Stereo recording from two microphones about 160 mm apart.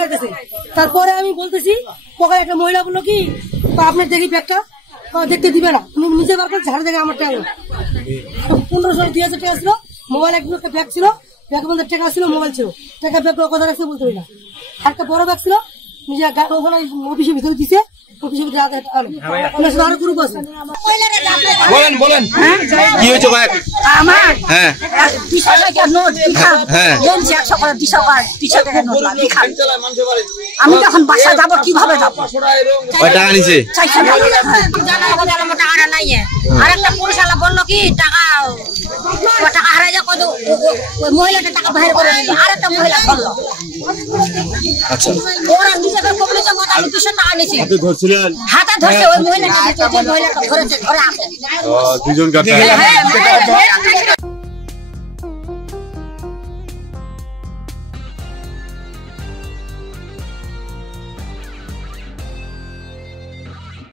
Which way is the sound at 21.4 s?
50° right (ahead or behind).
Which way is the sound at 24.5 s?
Centre (ahead or behind).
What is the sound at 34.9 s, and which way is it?
A woman's voice, 5° left (ahead or behind).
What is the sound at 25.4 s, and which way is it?
Speech, 25° right (ahead or behind).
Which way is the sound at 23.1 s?
5° right (ahead or behind).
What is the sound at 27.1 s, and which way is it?
Speech, 20° right (ahead or behind).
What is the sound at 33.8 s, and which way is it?
Speech, 20° right (ahead or behind).